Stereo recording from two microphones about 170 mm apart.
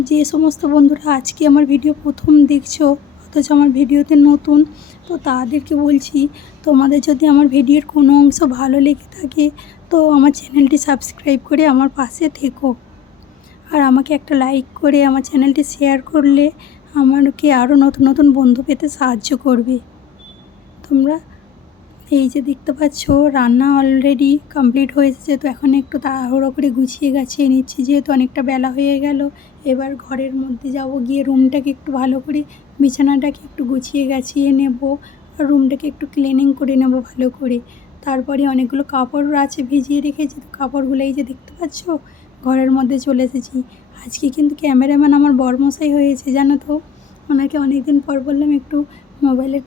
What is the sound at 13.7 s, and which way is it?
A woman's voice, 70° left (ahead or behind).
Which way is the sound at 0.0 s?
70° left (ahead or behind).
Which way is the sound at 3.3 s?
85° left.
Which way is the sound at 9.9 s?
75° left (ahead or behind).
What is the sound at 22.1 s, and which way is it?
A woman's voice, 70° left (ahead or behind).